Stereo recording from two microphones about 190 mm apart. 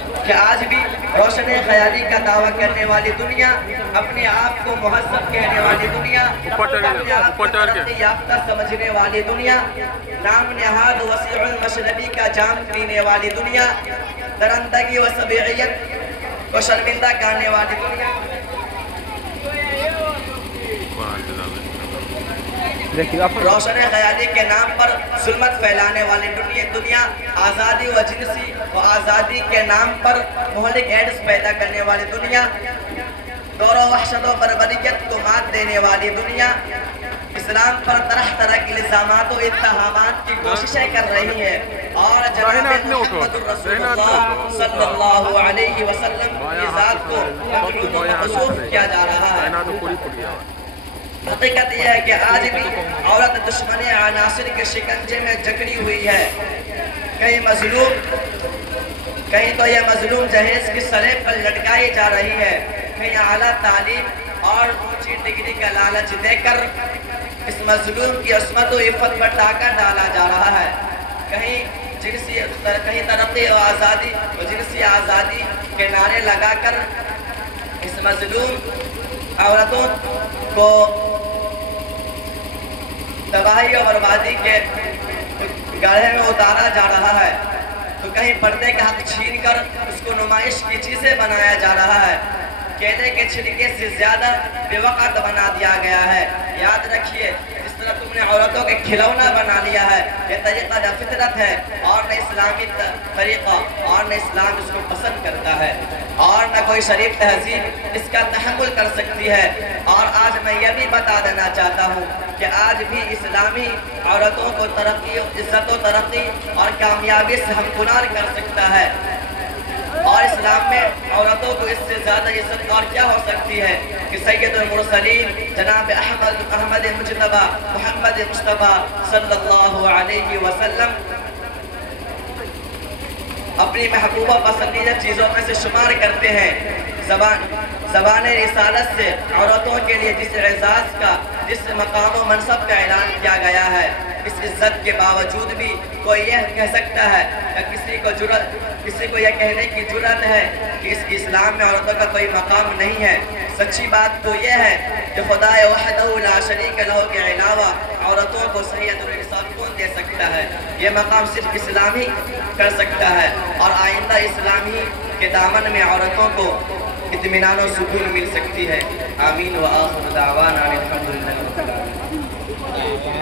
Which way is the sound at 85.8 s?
45° right (ahead or behind).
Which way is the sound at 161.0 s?
45° right (ahead or behind).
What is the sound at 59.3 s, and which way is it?
A man's voice, 45° right (ahead or behind).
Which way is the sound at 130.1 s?
45° right (ahead or behind).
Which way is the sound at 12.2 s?
45° right (ahead or behind).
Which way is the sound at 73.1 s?
45° right (ahead or behind).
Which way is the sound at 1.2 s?
65° right (ahead or behind).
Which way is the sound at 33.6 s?
45° right (ahead or behind).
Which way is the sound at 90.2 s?
45° right (ahead or behind).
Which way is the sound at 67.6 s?
45° right (ahead or behind).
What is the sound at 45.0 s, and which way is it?
A man's voice, 50° right (ahead or behind).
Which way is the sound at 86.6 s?
45° right (ahead or behind).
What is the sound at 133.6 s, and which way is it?
A man's voice, 50° right (ahead or behind).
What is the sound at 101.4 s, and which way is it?
A man's voice, 45° right (ahead or behind).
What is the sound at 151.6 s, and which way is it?
A man's voice, 45° right (ahead or behind).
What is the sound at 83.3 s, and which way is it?
Speech, 45° right (ahead or behind).